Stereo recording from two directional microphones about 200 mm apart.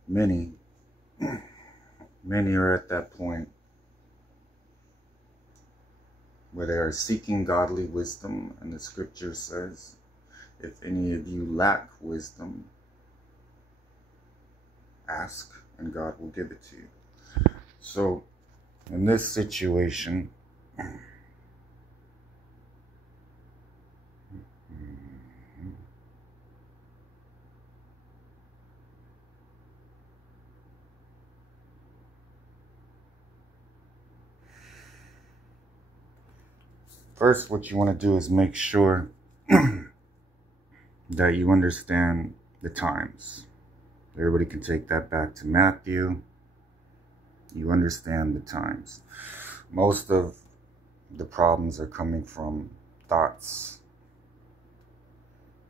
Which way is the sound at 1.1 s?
20° left (ahead or behind).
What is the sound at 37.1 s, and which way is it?
Speech, 10° right (ahead or behind).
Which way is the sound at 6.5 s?
15° left (ahead or behind).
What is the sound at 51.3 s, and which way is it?
Speech, 15° right (ahead or behind).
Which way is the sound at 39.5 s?
Centre (ahead or behind).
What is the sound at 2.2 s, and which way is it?
Speech, 15° left (ahead or behind).